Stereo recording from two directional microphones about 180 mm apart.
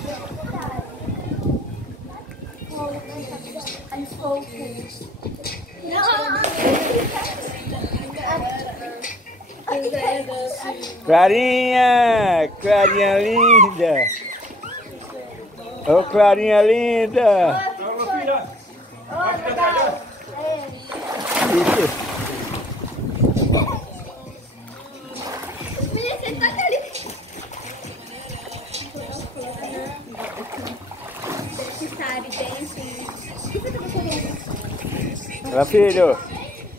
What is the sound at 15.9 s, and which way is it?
Speech, 5° left (ahead or behind).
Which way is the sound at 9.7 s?
15° left (ahead or behind).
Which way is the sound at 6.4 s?
45° right (ahead or behind).